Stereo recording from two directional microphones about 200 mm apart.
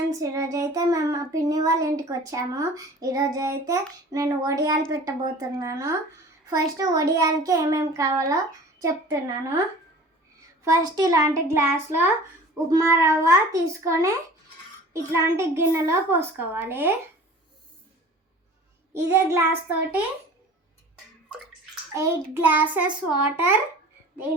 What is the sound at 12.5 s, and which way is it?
A child's voice, 15° right (ahead or behind).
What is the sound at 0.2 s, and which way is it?
Child singing, 15° right (ahead or behind).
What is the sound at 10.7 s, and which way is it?
Child singing, 15° right (ahead or behind).